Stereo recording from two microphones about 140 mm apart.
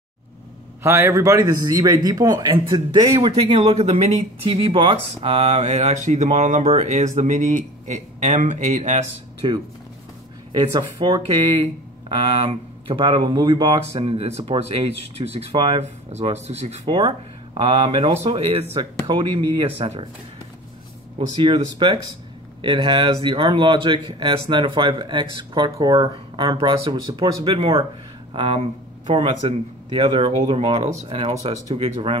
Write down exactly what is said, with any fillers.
Hi everybody, this is eBay Depot, and today we're taking a look at the mini T V box. Uh, and actually the model number is the Mini M eight S two. It's a four K um, compatible movie box, and it supports H two sixty-five as well as two sixty-four. Um, and also it's a Kodi Media Center. We'll see here the specs. It has the ARMLogic S nine oh five X quad-core ARM processor, which supports a bit more um, formats than the other older models, and it also has two gigs of RAM.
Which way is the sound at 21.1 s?
35° right (ahead or behind).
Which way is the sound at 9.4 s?
35° right (ahead or behind).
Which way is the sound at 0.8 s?
20° right (ahead or behind).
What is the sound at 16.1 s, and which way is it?
Speech, 50° right (ahead or behind).